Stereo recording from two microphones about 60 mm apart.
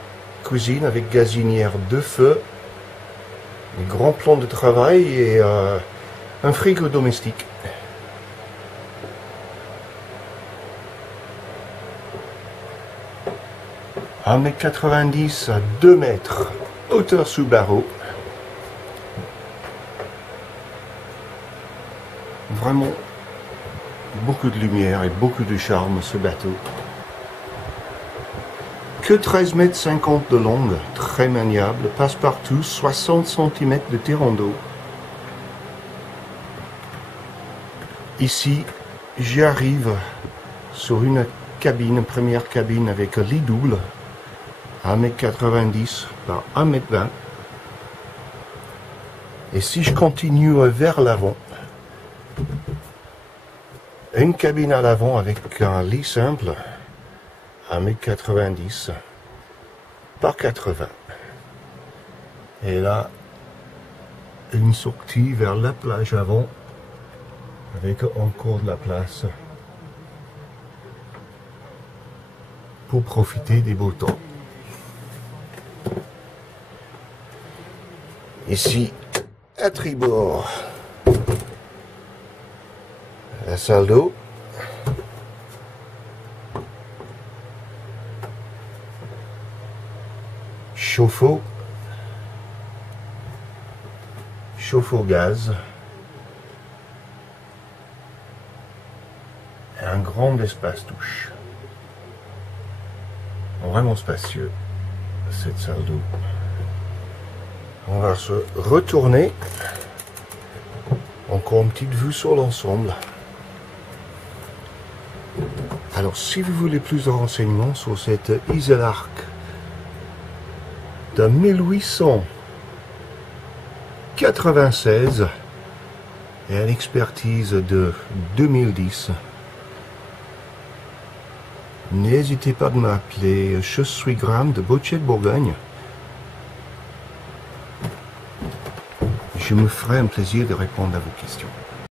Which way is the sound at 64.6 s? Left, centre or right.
Centre.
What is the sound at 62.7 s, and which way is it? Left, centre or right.
Speech, centre.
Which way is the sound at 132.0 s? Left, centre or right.
Centre.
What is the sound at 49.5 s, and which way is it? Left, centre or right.
Speech, centre.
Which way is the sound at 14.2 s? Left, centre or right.
Centre.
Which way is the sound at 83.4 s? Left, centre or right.
Centre.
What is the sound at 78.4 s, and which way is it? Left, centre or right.
Speech, centre.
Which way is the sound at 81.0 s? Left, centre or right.
Right.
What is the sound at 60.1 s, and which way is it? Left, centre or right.
Speech, centre.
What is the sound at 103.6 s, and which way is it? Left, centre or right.
Speech, centre.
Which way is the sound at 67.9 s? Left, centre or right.
Centre.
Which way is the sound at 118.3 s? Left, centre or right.
Centre.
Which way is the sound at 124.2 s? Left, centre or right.
Centre.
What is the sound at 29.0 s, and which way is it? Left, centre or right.
Speech, centre.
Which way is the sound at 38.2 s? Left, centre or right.
Centre.